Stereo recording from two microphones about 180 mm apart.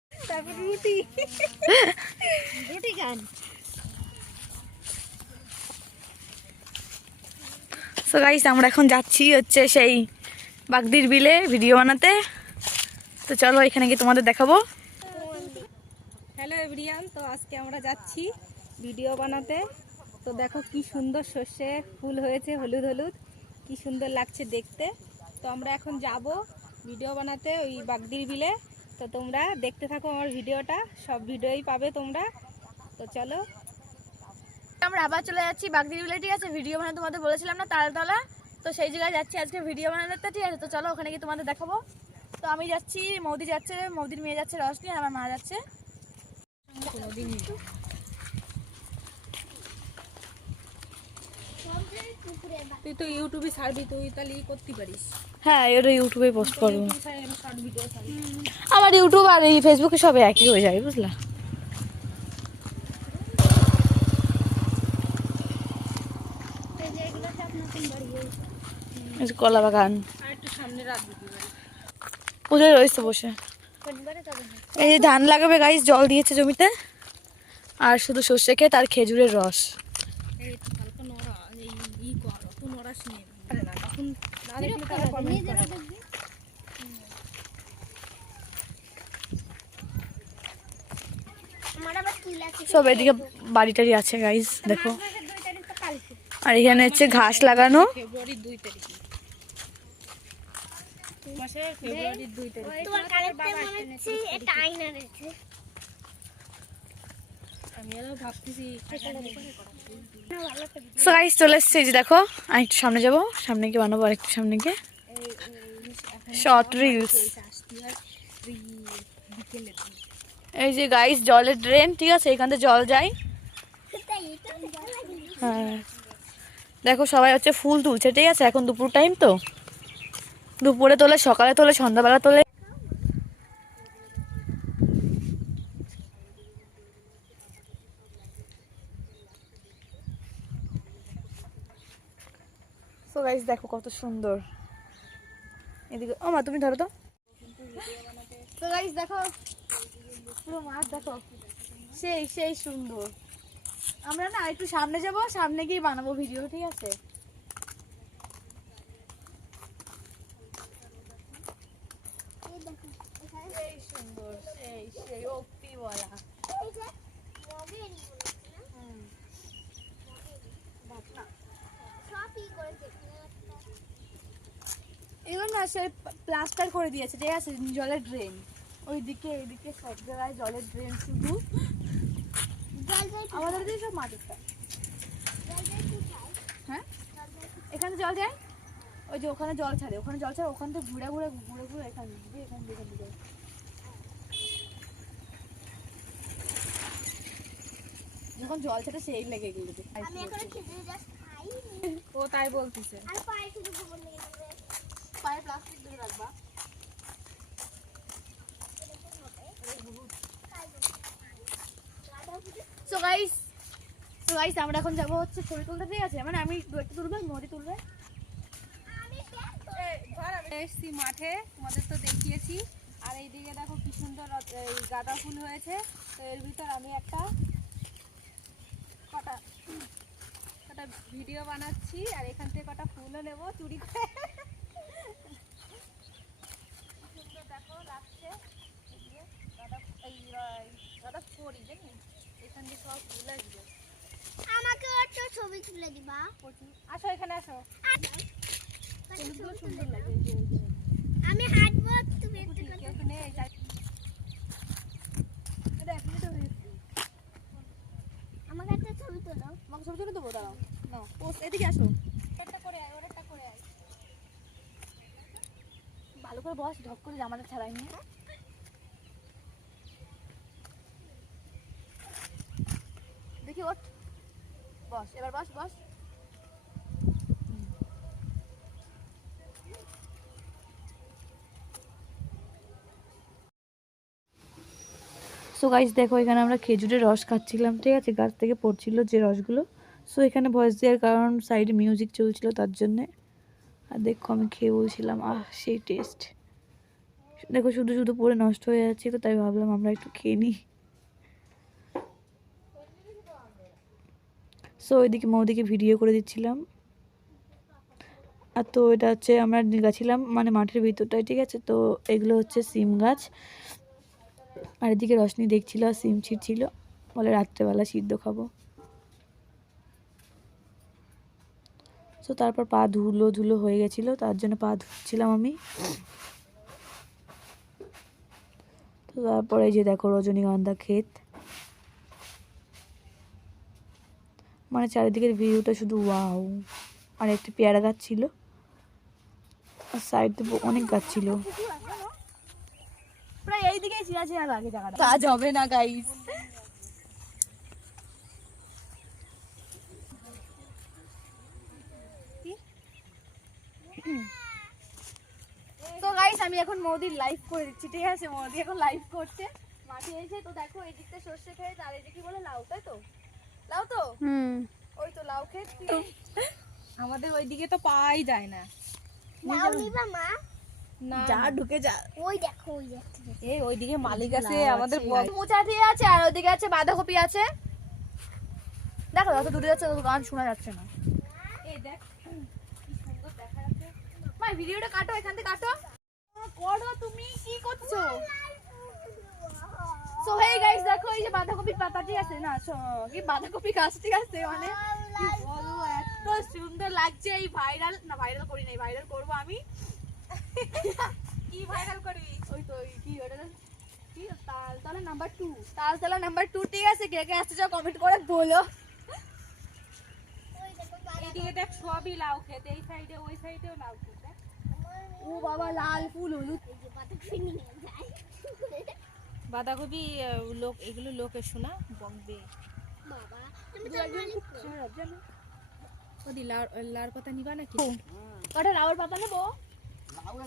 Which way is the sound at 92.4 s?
35° left (ahead or behind).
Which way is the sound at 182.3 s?
10° left (ahead or behind).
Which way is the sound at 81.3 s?
35° left (ahead or behind).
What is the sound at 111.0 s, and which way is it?
Speech, 10° right (ahead or behind).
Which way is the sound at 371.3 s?
65° right (ahead or behind).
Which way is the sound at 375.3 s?
10° right (ahead or behind).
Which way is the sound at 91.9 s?
10° left (ahead or behind).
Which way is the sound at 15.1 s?
25° left (ahead or behind).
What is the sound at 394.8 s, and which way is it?
Child singing, 20° left (ahead or behind).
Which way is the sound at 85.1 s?
25° left (ahead or behind).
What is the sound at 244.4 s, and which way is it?
Speech, 80° right.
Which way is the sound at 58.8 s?
25° right (ahead or behind).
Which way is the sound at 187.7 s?
Centre (ahead or behind).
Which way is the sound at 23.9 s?
40° left (ahead or behind).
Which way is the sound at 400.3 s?
15° left (ahead or behind).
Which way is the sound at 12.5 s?
10° left (ahead or behind).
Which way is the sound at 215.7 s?
5° left (ahead or behind).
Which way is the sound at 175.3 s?
15° right (ahead or behind).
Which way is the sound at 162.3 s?
5° right (ahead or behind).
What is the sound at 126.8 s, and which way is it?
Speech, centre (ahead or behind).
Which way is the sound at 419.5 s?
35° right (ahead or behind).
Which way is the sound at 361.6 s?
5° left (ahead or behind).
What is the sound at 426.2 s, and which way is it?
Speech, 65° right (ahead or behind).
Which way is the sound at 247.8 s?
70° right (ahead or behind).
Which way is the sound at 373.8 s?
30° left (ahead or behind).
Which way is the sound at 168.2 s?
Centre (ahead or behind).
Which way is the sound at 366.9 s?
60° left (ahead or behind).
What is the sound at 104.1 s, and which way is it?
Speech, 30° right (ahead or behind).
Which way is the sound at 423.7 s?
65° right (ahead or behind).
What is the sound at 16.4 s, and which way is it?
Speech, 30° left (ahead or behind).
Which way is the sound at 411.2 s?
10° right (ahead or behind).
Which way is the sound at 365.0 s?
15° left (ahead or behind).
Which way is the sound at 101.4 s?
35° right (ahead or behind).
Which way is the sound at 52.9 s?
Centre (ahead or behind).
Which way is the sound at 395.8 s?
5° left (ahead or behind).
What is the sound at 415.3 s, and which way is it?
Speech, 10° left (ahead or behind).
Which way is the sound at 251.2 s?
70° right (ahead or behind).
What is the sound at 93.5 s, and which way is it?
Speech, 10° right (ahead or behind).